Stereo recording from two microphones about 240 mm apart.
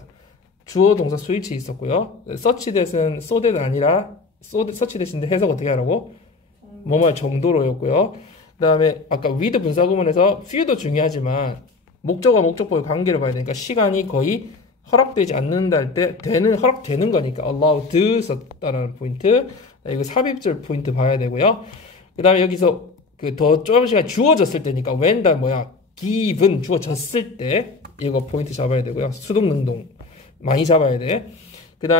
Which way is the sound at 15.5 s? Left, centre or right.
Centre.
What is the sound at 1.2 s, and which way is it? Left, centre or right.
Speech, left.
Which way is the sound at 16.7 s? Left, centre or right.
Left.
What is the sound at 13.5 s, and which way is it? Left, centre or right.
Speech, left.